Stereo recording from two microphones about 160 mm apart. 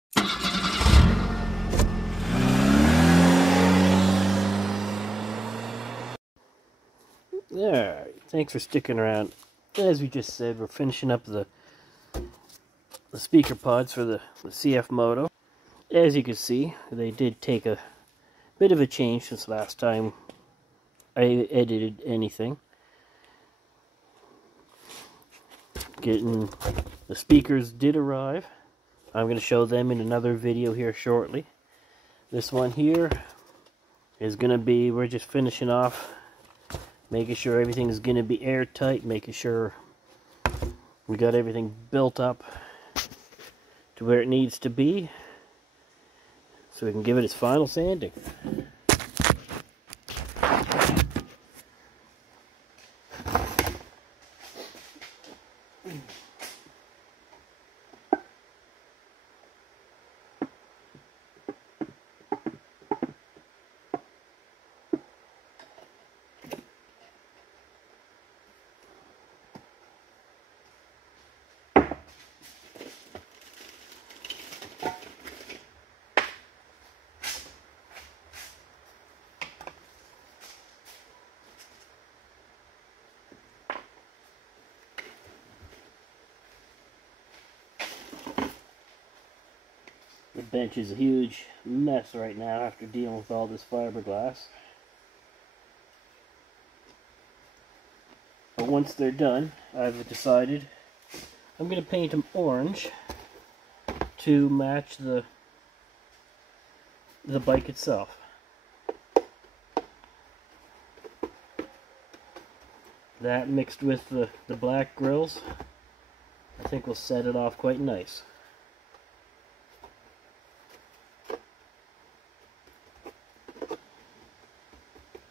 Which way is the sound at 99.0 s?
35° right (ahead or behind).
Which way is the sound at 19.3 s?
Centre (ahead or behind).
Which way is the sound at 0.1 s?
Centre (ahead or behind).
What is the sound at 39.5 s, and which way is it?
Speech, 10° left (ahead or behind).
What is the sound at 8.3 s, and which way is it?
Speech, centre (ahead or behind).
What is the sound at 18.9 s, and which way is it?
Speech, 20° left (ahead or behind).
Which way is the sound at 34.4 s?
10° left (ahead or behind).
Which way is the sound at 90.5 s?
5° right (ahead or behind).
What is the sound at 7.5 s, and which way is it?
Speech, 10° left (ahead or behind).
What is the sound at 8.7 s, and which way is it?
Speech, 15° left (ahead or behind).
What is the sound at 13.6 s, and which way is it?
Speech, 10° left (ahead or behind).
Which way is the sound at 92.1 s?
25° right (ahead or behind).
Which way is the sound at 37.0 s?
10° left (ahead or behind).